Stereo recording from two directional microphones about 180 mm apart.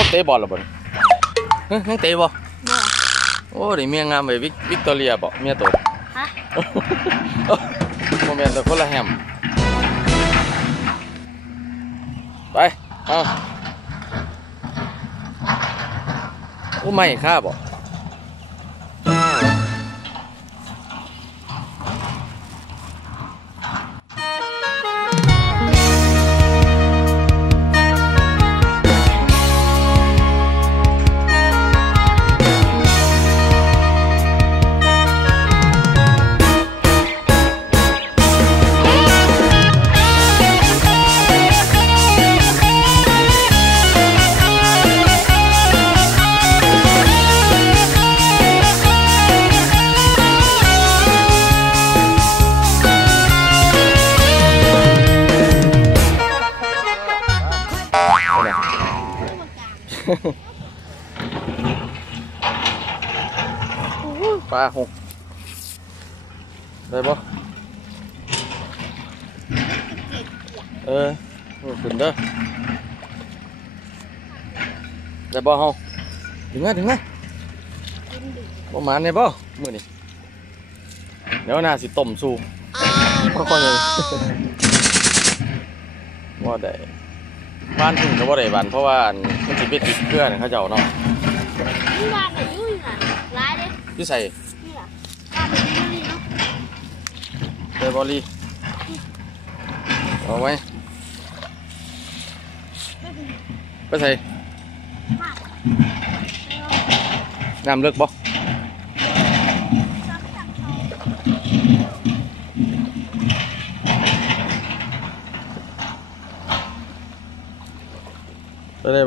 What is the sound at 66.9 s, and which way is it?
Speech, 15° right (ahead or behind).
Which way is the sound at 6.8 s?
55° left (ahead or behind).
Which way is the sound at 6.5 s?
Centre (ahead or behind).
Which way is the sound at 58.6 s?
60° right (ahead or behind).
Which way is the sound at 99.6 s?
40° left (ahead or behind).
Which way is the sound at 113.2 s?
35° left (ahead or behind).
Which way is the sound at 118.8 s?
35° left (ahead or behind).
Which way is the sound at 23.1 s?
30° left (ahead or behind).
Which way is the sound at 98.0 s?
Centre (ahead or behind).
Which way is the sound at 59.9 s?
10° left (ahead or behind).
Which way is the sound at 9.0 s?
55° left (ahead or behind).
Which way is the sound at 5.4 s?
Centre (ahead or behind).